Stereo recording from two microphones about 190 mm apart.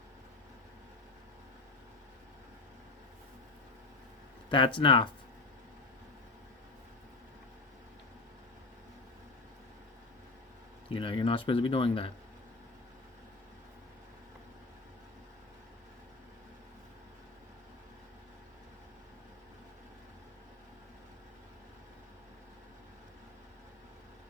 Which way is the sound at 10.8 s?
25° left (ahead or behind).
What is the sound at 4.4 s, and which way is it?
Speech, 25° left (ahead or behind).